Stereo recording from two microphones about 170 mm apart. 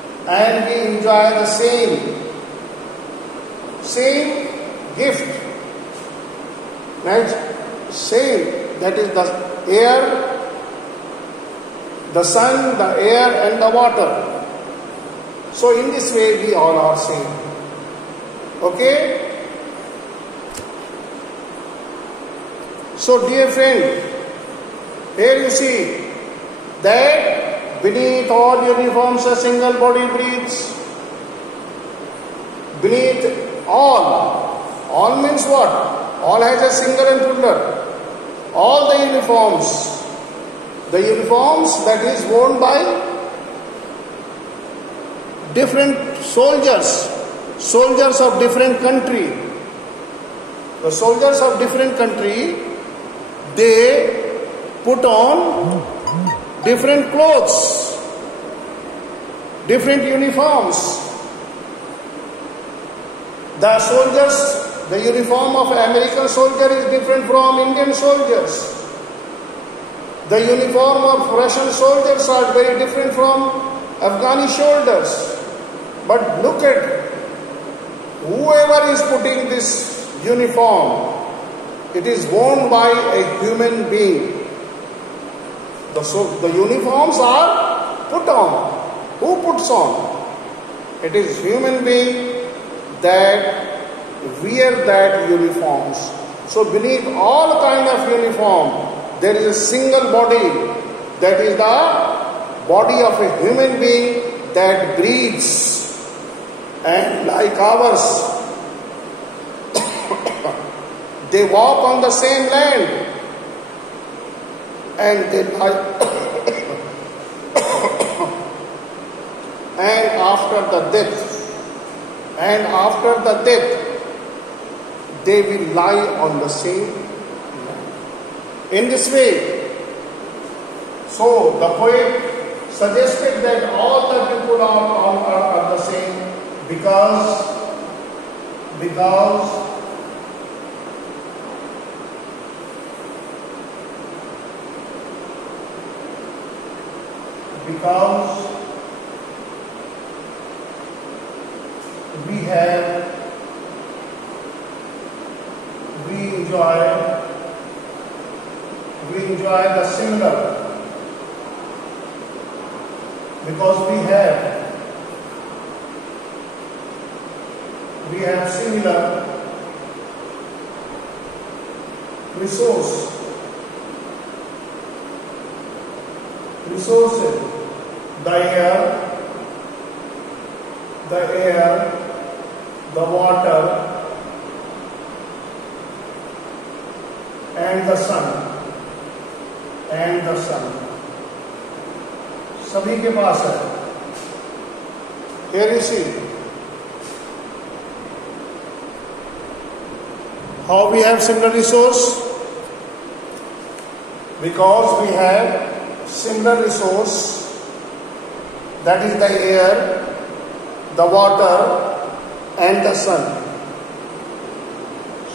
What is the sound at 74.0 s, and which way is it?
A man's voice, 20° left (ahead or behind).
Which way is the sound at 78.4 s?
25° left (ahead or behind).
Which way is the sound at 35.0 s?
20° left (ahead or behind).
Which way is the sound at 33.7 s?
25° left (ahead or behind).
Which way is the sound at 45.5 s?
30° left (ahead or behind).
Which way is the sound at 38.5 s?
20° left (ahead or behind).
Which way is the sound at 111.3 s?
20° left (ahead or behind).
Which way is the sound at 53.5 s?
35° left (ahead or behind).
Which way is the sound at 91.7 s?
20° left (ahead or behind).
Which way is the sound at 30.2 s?
25° left (ahead or behind).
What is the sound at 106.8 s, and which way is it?
A man's voice, 20° left (ahead or behind).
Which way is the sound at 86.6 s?
25° left (ahead or behind).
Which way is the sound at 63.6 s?
20° left (ahead or behind).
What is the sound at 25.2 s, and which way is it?
A man's voice, 20° left (ahead or behind).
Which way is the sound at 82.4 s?
20° left (ahead or behind).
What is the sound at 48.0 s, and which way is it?
A man's voice, 30° left (ahead or behind).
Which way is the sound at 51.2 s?
25° left (ahead or behind).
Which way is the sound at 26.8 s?
20° left (ahead or behind).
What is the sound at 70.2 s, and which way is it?
A man's voice, 20° left (ahead or behind).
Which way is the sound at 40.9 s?
25° left (ahead or behind).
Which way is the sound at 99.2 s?
20° left (ahead or behind).